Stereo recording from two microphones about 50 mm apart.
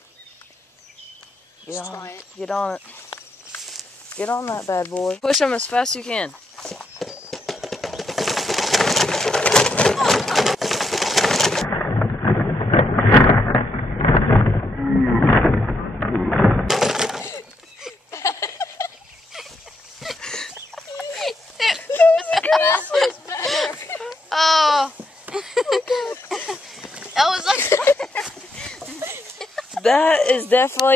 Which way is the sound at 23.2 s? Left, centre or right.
Left.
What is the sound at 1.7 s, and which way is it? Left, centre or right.
Speech, left.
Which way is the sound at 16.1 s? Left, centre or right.
Centre.